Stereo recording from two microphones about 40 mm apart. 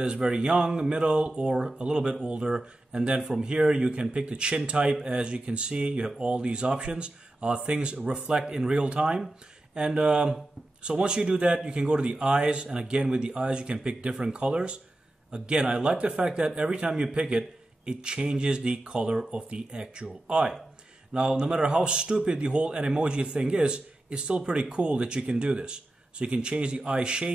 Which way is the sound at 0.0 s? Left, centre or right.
Right.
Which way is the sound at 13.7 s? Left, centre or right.
Right.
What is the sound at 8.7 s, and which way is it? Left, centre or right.
A man's voice, right.